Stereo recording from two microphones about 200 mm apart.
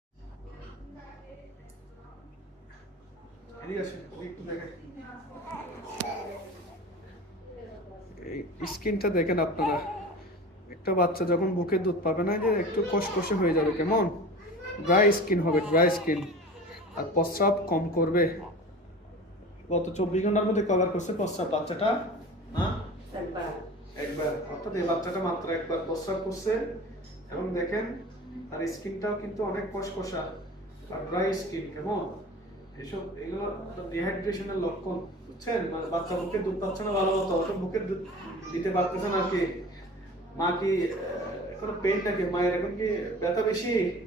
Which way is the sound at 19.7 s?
35° left (ahead or behind).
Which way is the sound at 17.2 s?
45° left (ahead or behind).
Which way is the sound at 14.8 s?
45° left (ahead or behind).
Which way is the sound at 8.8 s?
45° left (ahead or behind).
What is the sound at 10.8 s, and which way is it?
Speech, 50° left (ahead or behind).